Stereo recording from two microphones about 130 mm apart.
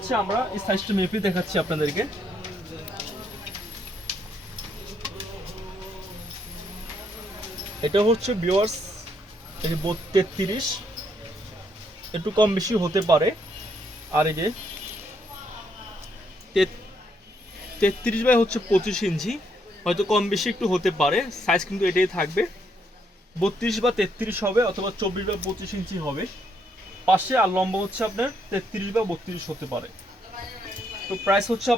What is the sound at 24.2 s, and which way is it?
Speech, 15° right (ahead or behind).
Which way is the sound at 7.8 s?
45° right (ahead or behind).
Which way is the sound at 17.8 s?
10° left (ahead or behind).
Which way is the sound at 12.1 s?
40° right (ahead or behind).